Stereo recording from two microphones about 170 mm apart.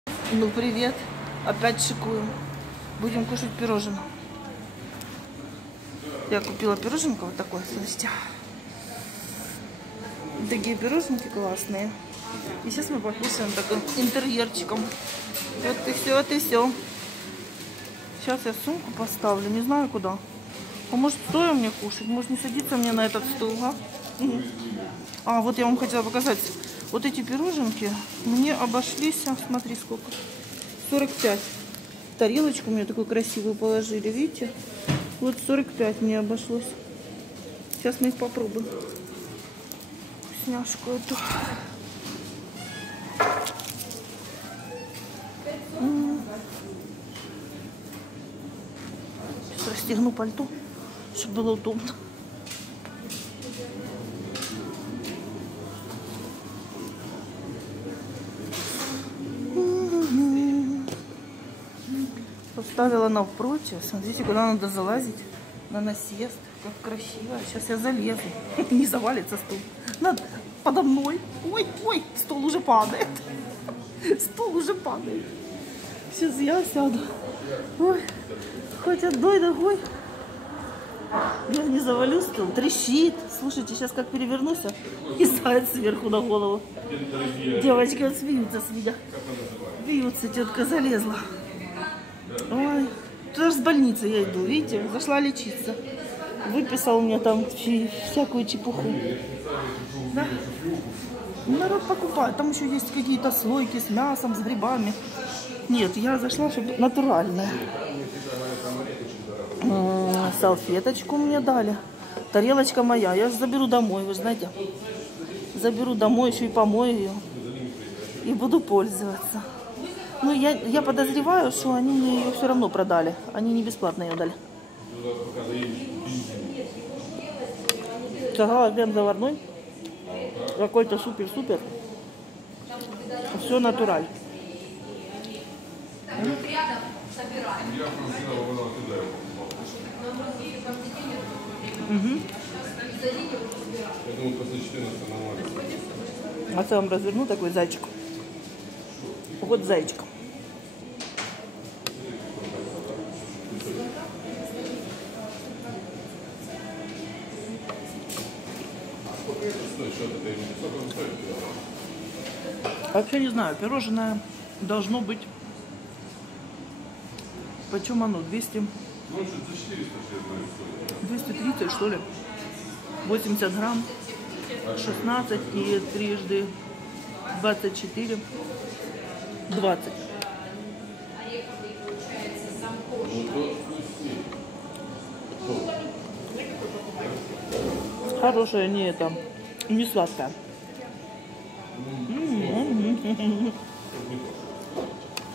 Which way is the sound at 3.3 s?
Centre (ahead or behind).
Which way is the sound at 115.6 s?
Centre (ahead or behind).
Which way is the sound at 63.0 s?
10° left (ahead or behind).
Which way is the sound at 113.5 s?
Centre (ahead or behind).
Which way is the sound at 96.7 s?
Centre (ahead or behind).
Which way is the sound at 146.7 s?
15° left (ahead or behind).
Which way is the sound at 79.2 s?
15° right (ahead or behind).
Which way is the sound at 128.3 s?
10° left (ahead or behind).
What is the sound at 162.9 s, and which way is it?
Speech, 10° left (ahead or behind).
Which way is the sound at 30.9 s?
5° right (ahead or behind).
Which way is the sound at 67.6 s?
10° left (ahead or behind).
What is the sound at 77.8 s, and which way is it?
Speech, 15° right (ahead or behind).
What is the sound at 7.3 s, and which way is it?
Speech, 20° right (ahead or behind).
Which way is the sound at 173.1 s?
10° left (ahead or behind).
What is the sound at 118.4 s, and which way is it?
A woman's voice, 5° left (ahead or behind).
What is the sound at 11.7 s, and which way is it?
Speech, 40° right (ahead or behind).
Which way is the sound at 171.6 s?
5° left (ahead or behind).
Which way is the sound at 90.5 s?
Centre (ahead or behind).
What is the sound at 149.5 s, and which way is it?
Speech, 15° left (ahead or behind).